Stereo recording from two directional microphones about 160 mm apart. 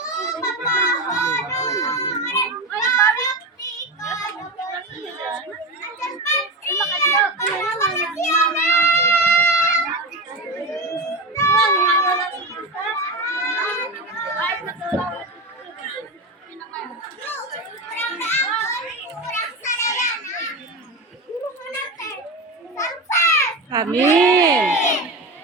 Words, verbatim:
Amin.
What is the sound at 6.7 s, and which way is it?
Children playing, 20° left (ahead or behind).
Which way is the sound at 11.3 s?
20° left (ahead or behind).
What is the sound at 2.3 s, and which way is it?
Child singing, 20° left (ahead or behind).